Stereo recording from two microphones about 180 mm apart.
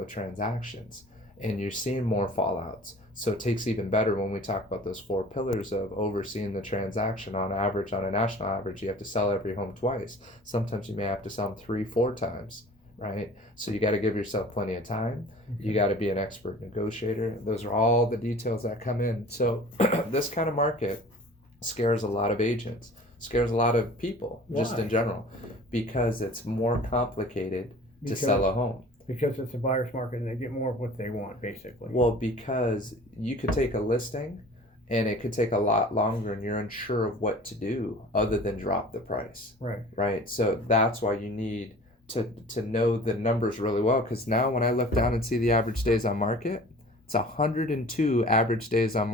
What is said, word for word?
transactions, and you're seeing more fallouts. So it takes even better when we talk about those four pillars of overseeing the transaction. On average, on a national average, you have to sell every home twice. Sometimes you may have to sell them three, four times, right? So you got to give yourself plenty of time. Okay. You got to be an expert negotiator. Those are all the details that come in. So this kind of market scares a lot of agents, scares a lot of people. Why? Just in general, because it's more complicated because, to sell a home. Because it's a buyer's market and they get more of what they want, basically. Well, because you could take a listing and it could take a lot longer and you're unsure of what to do other than drop the price. Right. Right. So that's why you need to, to know the numbers really well. Because now when I look down and see the average days on market, it's one hundred two average days on market.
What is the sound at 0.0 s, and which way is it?
Speech, 45° left (ahead or behind).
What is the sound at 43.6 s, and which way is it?
Speech, 25° left (ahead or behind).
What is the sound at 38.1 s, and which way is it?
Speech, 45° left (ahead or behind).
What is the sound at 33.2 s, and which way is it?
Speech, 45° left (ahead or behind).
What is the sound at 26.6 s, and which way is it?
Speech, 45° left (ahead or behind).